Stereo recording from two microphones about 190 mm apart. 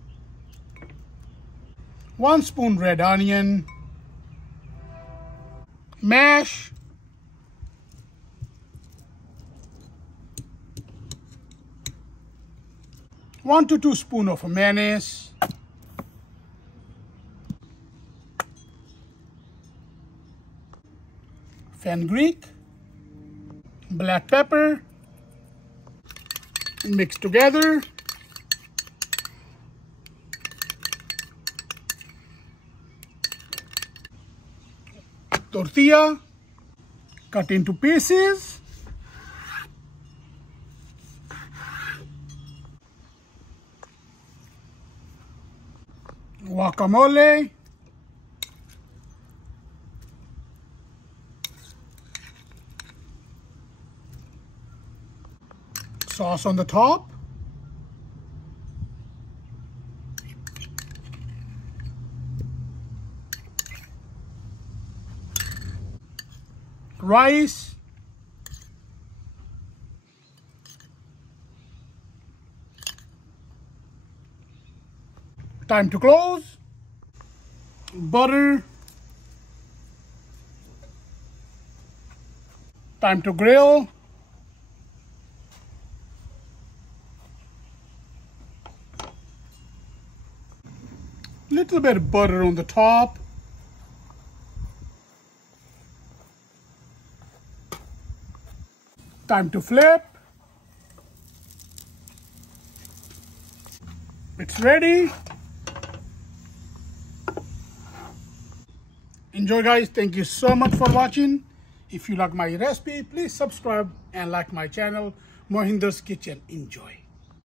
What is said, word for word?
One spoon red onion, mash, one to two spoon of mayonnaise, fenugreek, black pepper, mix together. Tortilla, cut into pieces. Guacamole. Sauce on the top. Rice, time to close. Butter, time to grill. Little bit of butter on the top. Time to flip. It's ready. Enjoy, guys. Thank you so much for watching. If you like my recipe, please subscribe and like my channel, Mohinder's Kitchen. Enjoy.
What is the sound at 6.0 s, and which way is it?
Speech, 5° right (ahead or behind).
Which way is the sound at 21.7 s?
Centre (ahead or behind).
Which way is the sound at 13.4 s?
5° left (ahead or behind).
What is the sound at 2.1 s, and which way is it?
Speech, centre (ahead or behind).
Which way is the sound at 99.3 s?
15° right (ahead or behind).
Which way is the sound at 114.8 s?
15° left (ahead or behind).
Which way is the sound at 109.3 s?
10° left (ahead or behind).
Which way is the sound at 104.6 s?
10° left (ahead or behind).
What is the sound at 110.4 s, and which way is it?
Speech, 5° left (ahead or behind).